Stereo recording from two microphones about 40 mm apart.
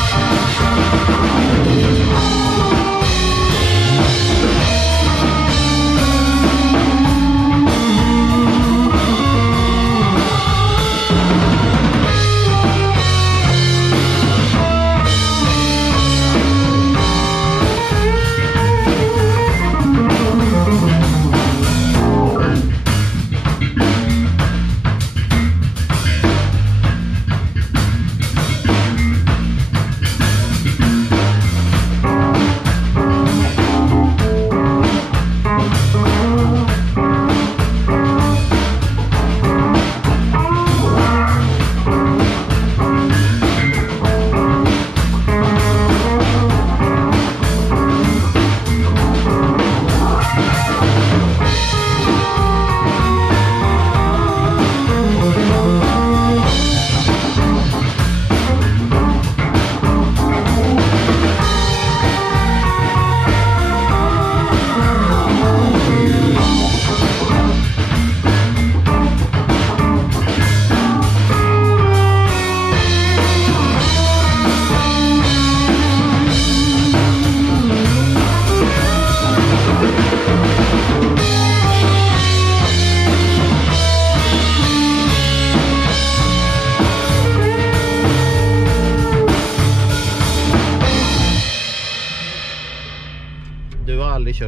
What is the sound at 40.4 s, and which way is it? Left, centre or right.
Music, left.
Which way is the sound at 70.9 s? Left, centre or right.
Left.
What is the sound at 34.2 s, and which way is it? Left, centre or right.
Music, centre.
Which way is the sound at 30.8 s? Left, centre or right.
Left.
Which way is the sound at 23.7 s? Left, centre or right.
Left.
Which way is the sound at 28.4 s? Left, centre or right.
Left.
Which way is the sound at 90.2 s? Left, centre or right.
Left.